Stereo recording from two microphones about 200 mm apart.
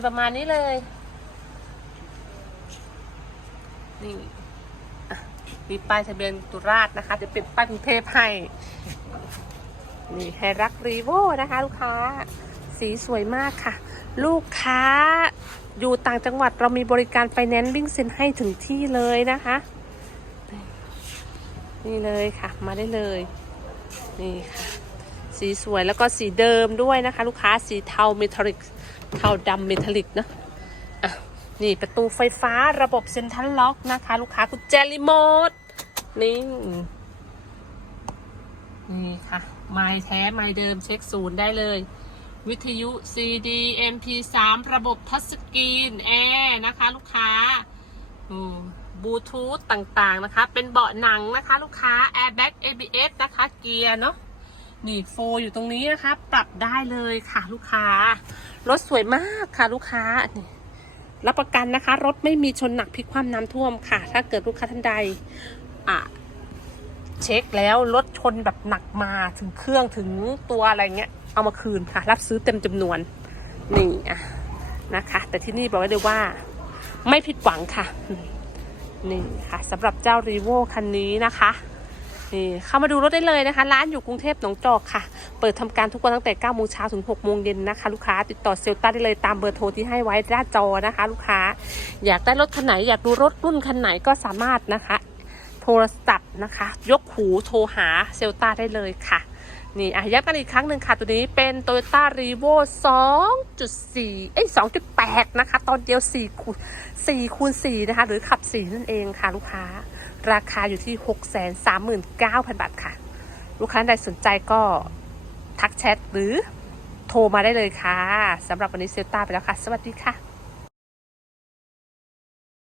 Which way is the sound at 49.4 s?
5° left (ahead or behind).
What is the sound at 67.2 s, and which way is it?
A woman's voice, centre (ahead or behind).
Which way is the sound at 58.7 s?
15° right (ahead or behind).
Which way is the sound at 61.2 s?
10° right (ahead or behind).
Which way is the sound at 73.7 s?
15° right (ahead or behind).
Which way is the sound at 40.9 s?
20° left (ahead or behind).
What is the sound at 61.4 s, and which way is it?
Speech, 10° right (ahead or behind).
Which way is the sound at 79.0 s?
10° right (ahead or behind).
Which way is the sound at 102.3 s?
10° right (ahead or behind).